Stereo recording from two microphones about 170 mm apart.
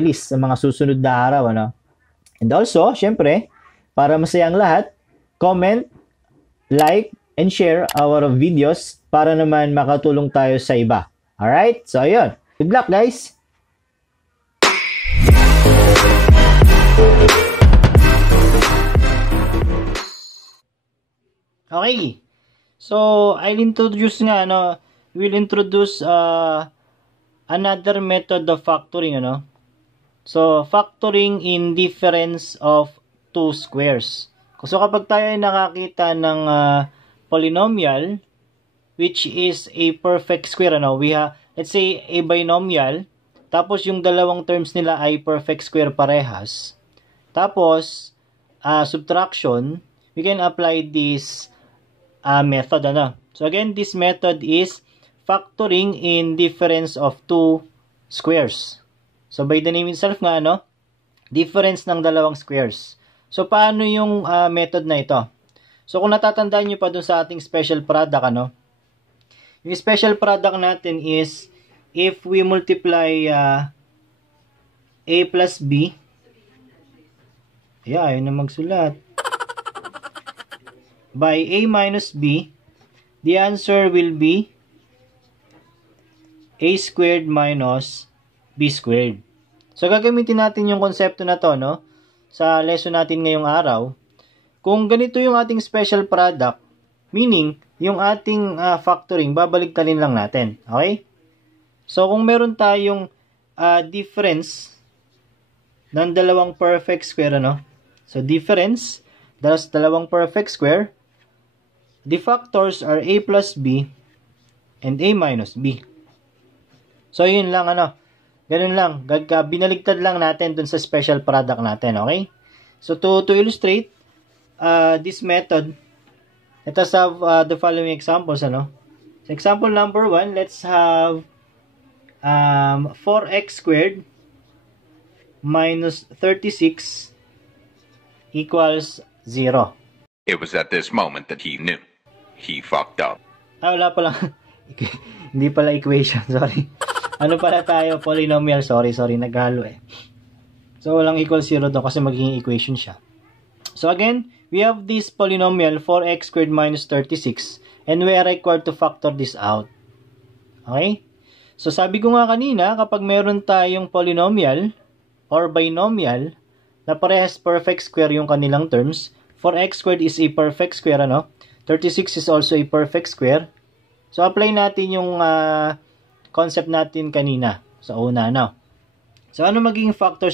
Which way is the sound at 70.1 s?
35° right (ahead or behind).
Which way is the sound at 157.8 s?
25° right (ahead or behind).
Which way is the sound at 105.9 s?
50° right (ahead or behind).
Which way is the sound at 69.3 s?
20° right (ahead or behind).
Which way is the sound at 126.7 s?
25° right (ahead or behind).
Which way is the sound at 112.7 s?
35° right (ahead or behind).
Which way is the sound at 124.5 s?
55° right (ahead or behind).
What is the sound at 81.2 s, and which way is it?
Speech, 50° right (ahead or behind).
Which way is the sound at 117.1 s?
30° right (ahead or behind).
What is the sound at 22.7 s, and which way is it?
Speech, 30° right (ahead or behind).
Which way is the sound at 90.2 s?
20° right (ahead or behind).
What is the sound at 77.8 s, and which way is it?
Speech, 50° right (ahead or behind).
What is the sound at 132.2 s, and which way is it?
Speech, 60° right (ahead or behind).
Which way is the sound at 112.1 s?
40° right (ahead or behind).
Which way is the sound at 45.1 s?
25° right (ahead or behind).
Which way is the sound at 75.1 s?
50° right (ahead or behind).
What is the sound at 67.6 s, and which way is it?
Speech, 25° right (ahead or behind).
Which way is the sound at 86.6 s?
40° right (ahead or behind).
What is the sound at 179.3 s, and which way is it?
Speech, 50° right (ahead or behind).